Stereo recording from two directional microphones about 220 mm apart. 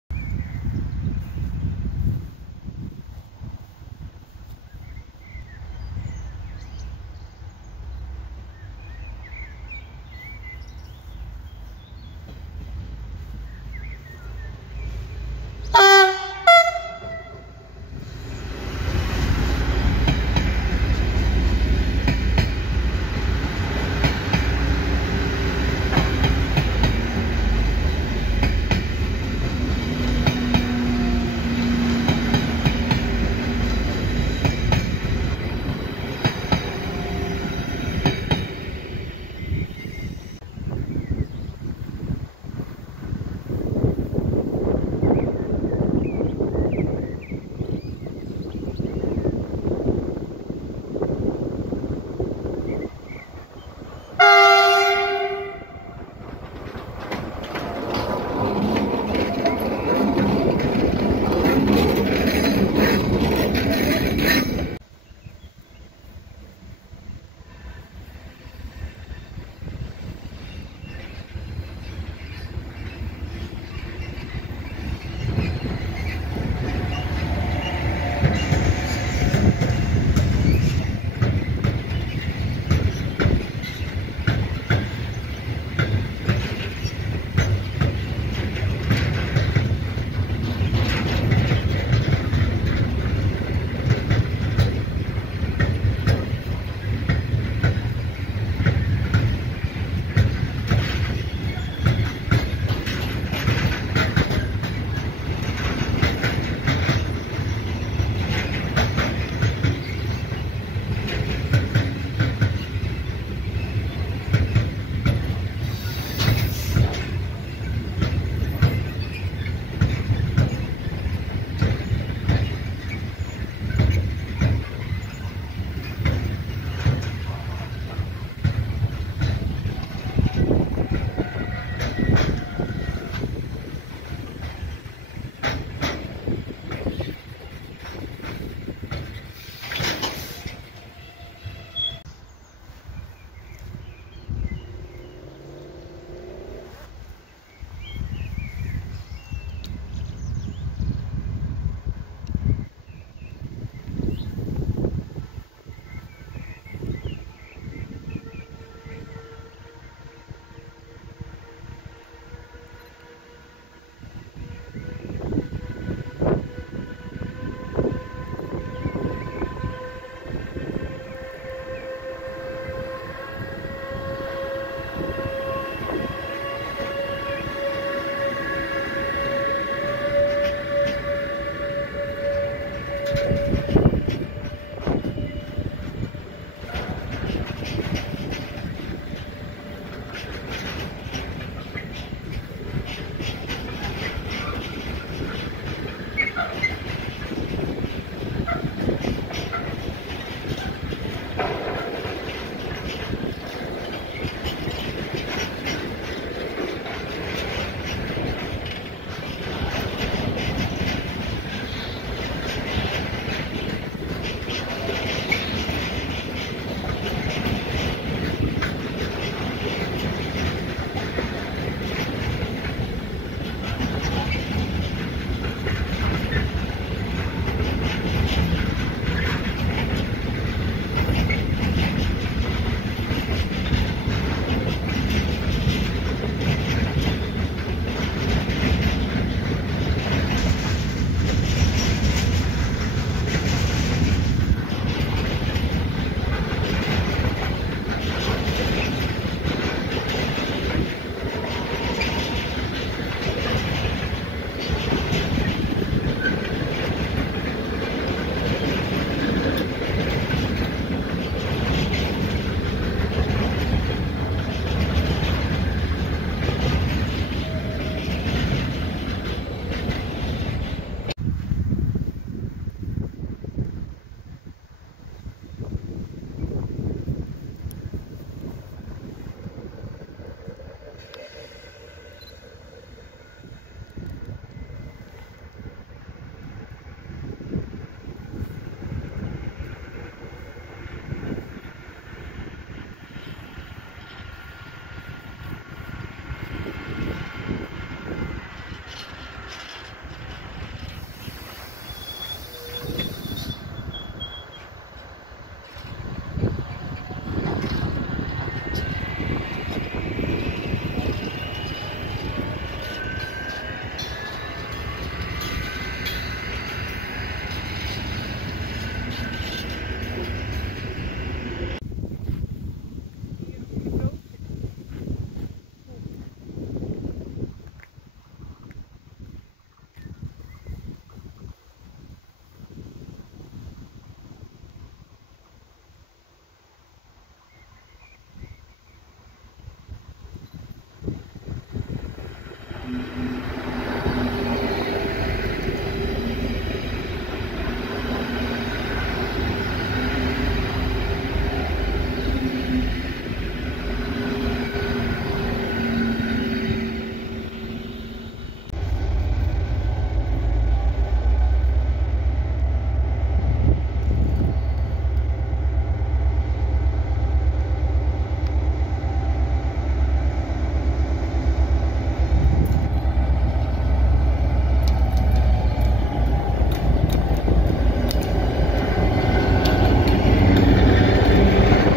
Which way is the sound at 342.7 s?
5° left (ahead or behind).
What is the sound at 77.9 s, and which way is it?
Train, 55° left (ahead or behind).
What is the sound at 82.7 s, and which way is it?
Vehicle, 55° left (ahead or behind).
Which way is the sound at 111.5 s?
55° left (ahead or behind).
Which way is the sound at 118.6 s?
55° left (ahead or behind).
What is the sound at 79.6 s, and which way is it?
Train, 55° left (ahead or behind).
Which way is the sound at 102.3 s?
55° left (ahead or behind).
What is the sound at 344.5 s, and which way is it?
Vehicle, 40° right (ahead or behind).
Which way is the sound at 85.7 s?
55° left (ahead or behind).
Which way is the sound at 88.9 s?
55° left (ahead or behind).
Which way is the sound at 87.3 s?
55° left (ahead or behind).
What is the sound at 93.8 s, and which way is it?
Train, 55° left (ahead or behind).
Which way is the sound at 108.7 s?
55° left (ahead or behind).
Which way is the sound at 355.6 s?
40° right (ahead or behind).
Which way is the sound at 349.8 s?
40° right (ahead or behind).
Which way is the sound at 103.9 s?
55° left (ahead or behind).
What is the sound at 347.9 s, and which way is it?
Train, 25° right (ahead or behind).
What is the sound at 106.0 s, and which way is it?
Train, 55° left (ahead or behind).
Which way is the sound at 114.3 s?
55° left (ahead or behind).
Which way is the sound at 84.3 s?
55° left (ahead or behind).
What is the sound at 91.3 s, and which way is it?
Vehicle, 50° left (ahead or behind).